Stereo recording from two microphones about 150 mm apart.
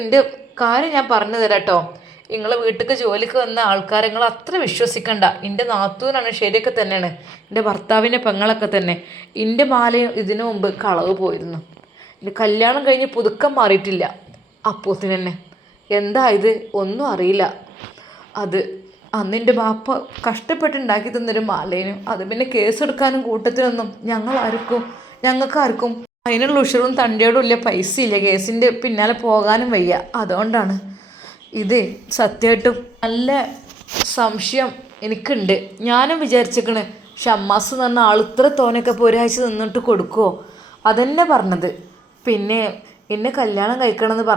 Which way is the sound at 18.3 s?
25° left (ahead or behind).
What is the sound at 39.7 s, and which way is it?
A woman's voice, 35° left (ahead or behind).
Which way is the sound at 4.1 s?
20° left (ahead or behind).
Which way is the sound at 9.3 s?
30° left (ahead or behind).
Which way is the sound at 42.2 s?
15° left (ahead or behind).